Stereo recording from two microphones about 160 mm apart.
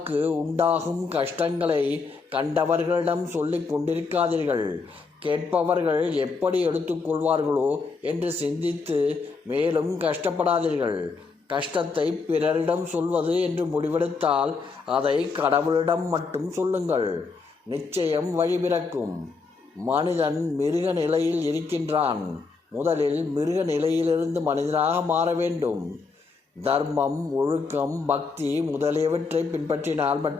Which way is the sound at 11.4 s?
30° right (ahead or behind).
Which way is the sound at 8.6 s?
40° right (ahead or behind).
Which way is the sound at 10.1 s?
10° right (ahead or behind).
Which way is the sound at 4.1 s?
40° right (ahead or behind).